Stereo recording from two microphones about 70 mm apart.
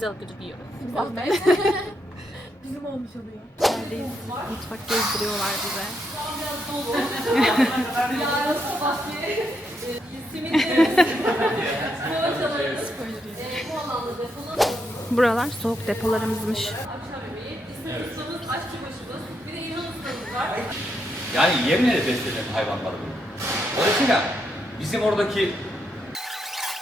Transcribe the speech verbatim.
Güzel kötü diyoruz. Zahmet. Bizim olmuş oluyor. Neredeyiz? Mutfak gezdiriyorlar bize. Yarın sabahki buralar soğuk depolarımızmış. Yani yerine de beslenen hayvanlar bu. Dolayısıyla bizim oradaki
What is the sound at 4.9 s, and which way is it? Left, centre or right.
Speech, centre.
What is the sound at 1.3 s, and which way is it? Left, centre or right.
Speech, centre.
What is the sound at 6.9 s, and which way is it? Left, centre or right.
Speech, centre.